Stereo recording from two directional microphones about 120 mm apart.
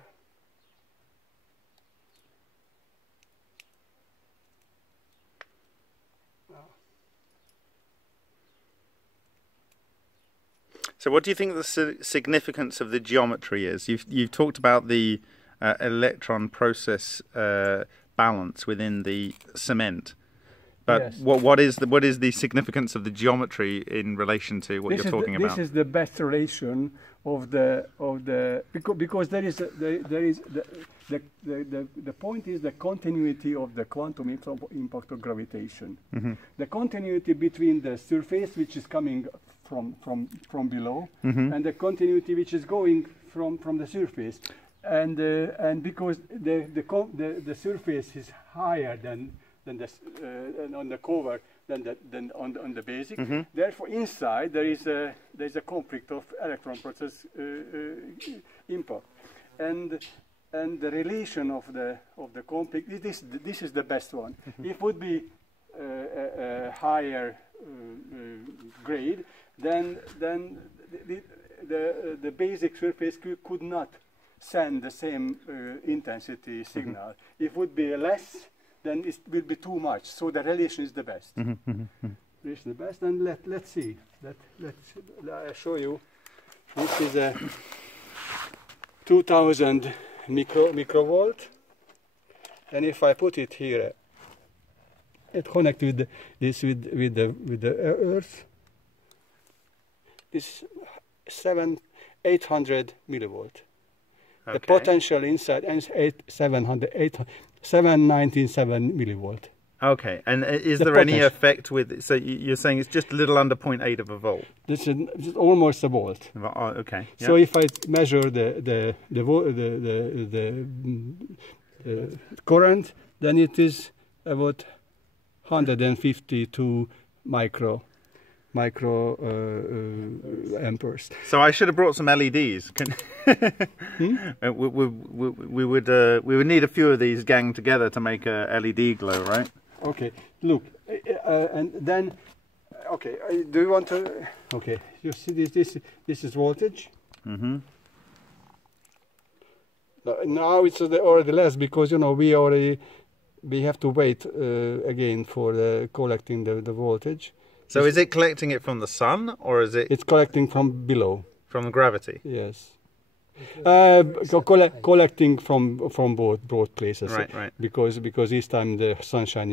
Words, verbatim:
So what do you think the significance of the geometry is? You've, you've talked about the uh, electron process uh, balance within the cement. But yes. what, what, is the, what is the significance of the geometry in relation to what this you're talking the, about? This is the best relation of the, of the because, because there is, a, there, there is the, the, the, the, the point is the continuity of the quantum impact of gravitation. Mm-hmm. The continuity between the surface, which is coming from from from below, mm-hmm. and the continuity which is going from from the surface, and uh, and because the the, the the surface is higher than than the uh, on the cover than the, than on the, on the basic, mm-hmm. therefore inside there is a there is a conflict of electron process uh, uh, impact, and and the relation of the of the conflict this this is the best one. Mm-hmm. It would be uh, a, a higher uh, uh, grade. Then, then the, the, the basic surface could not send the same uh, intensity signal. Mm-hmm. If it would be less, then it will be too much. So the relation is the best. Mm-hmm. Mm-hmm. This is the best, and let let's see. Let let's I show you. This is a two thousand micro microvolt, and if I put it here, it connects with the, this with with the with the earth. Is seven, eight hundred millivolt. Okay. The potential inside is eight, seven hundred, eight, seven, nineteen, seven millivolt. Okay, and is the there potential. any effect with? So you're saying it's just a little under zero point eight of a volt. This is just almost a volt. Oh, okay. Yep. So if I measure the the the the the, the uh, current, then it is about one hundred fifty-two micro. micro uh, uh, amperes. So I should have brought some L E Ds. Can hmm? uh, we, we, we, we would uh, we would need a few of these gang together to make a L E D glow, right? Okay. Look, uh, and then okay. Uh, do you want to? Okay. You see this? This this is voltage. Mm-hmm. Now it's already less because you know we already we have to wait uh, again for the collecting the the voltage. So is it collecting it from the sun, or is it? It's collecting from below. From gravity. Yes. Uh, coll collecting from from both both places. Right, right. Because because this time the sunshine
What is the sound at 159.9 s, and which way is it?
Speech, 60° left (ahead or behind).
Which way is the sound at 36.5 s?
20° left (ahead or behind).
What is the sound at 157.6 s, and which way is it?
Speech, centre (ahead or behind).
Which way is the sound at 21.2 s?
5° left (ahead or behind).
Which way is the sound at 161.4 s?
Centre (ahead or behind).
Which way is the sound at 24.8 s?
15° left (ahead or behind).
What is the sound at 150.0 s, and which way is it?
Speech, 45° left (ahead or behind).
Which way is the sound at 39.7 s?
35° left (ahead or behind).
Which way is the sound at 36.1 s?
5° left (ahead or behind).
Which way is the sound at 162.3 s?
70° left (ahead or behind).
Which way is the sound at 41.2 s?
10° left (ahead or behind).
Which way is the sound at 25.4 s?
15° left (ahead or behind).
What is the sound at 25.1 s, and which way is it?
Speech, 5° right (ahead or behind).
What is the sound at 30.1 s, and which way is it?
Speech, 15° left (ahead or behind).